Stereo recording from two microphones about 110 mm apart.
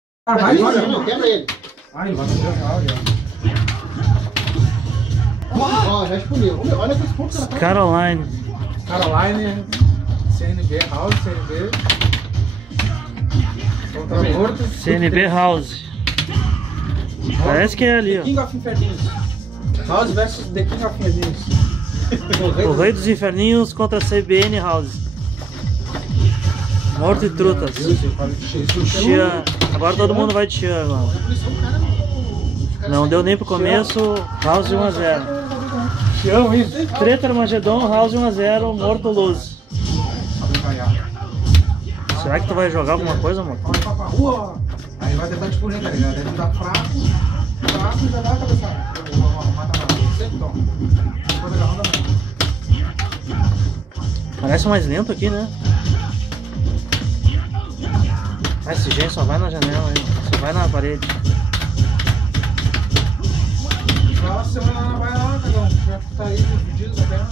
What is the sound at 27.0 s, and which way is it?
Speech, 20° right (ahead or behind).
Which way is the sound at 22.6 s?
20° right (ahead or behind).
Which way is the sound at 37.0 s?
35° right (ahead or behind).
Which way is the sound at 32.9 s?
25° right (ahead or behind).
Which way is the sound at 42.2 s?
20° right (ahead or behind).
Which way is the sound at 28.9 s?
25° right (ahead or behind).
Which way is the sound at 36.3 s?
15° right (ahead or behind).